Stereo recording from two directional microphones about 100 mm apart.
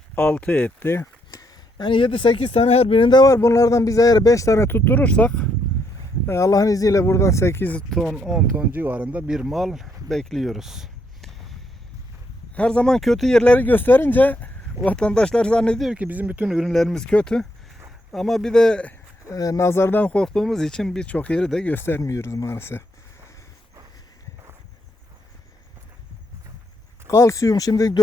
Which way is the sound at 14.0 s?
15° left (ahead or behind).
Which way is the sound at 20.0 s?
10° left (ahead or behind).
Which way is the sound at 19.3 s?
35° left (ahead or behind).